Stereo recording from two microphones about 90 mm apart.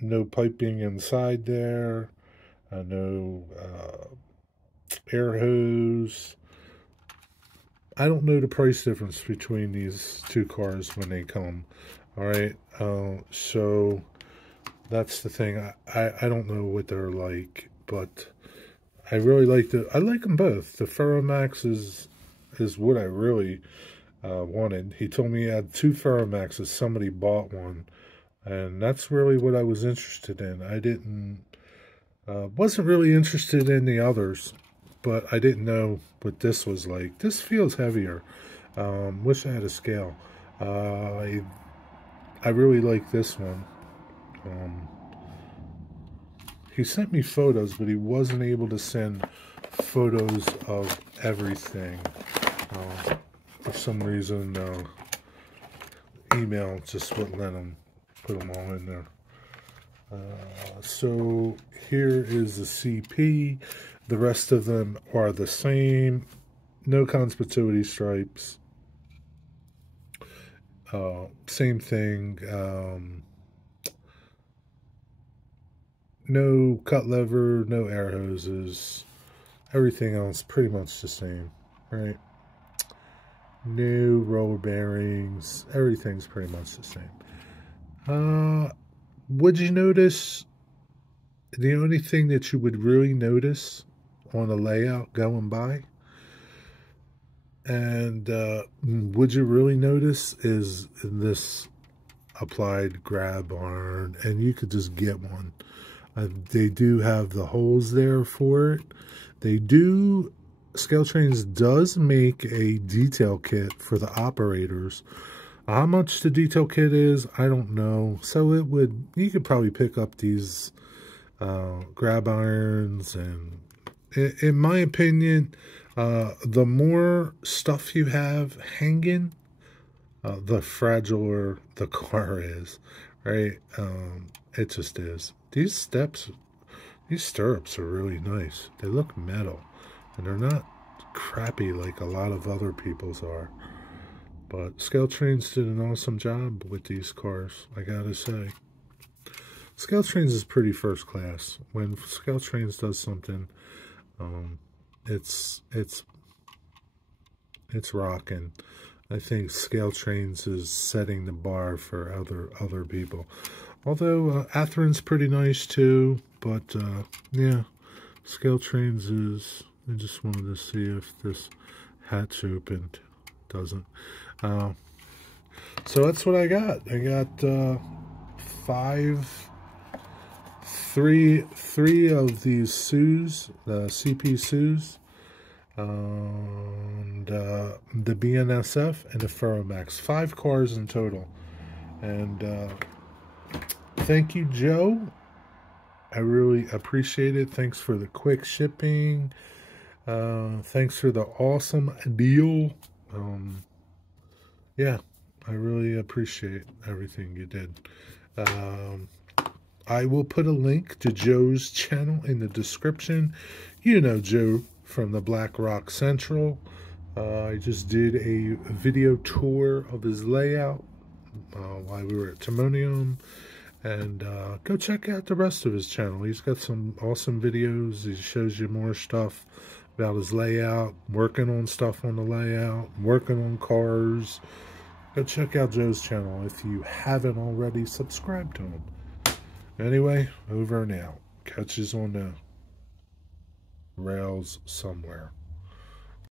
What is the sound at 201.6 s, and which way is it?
Speech, 10° right (ahead or behind).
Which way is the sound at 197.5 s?
25° right (ahead or behind).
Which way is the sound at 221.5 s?
5° right (ahead or behind).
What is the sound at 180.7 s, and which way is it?
Speech, 10° right (ahead or behind).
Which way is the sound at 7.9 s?
40° right (ahead or behind).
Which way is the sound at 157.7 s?
35° right (ahead or behind).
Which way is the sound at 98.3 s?
Centre (ahead or behind).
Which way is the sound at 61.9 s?
35° right (ahead or behind).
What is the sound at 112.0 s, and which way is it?
Speech, 35° right (ahead or behind).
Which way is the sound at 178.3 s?
20° left (ahead or behind).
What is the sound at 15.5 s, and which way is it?
Speech, 15° right (ahead or behind).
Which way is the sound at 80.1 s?
40° right (ahead or behind).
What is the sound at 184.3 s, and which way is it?
Speech, 40° right (ahead or behind).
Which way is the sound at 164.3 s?
5° right (ahead or behind).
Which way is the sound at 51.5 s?
5° left (ahead or behind).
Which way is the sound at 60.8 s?
50° right (ahead or behind).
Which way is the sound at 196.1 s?
25° right (ahead or behind).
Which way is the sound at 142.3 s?
30° right (ahead or behind).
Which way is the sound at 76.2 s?
Centre (ahead or behind).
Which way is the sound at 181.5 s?
30° right (ahead or behind).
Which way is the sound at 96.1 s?
15° right (ahead or behind).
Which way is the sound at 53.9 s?
20° right (ahead or behind).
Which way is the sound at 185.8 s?
20° right (ahead or behind).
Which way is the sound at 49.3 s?
5° right (ahead or behind).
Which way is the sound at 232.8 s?
35° right (ahead or behind).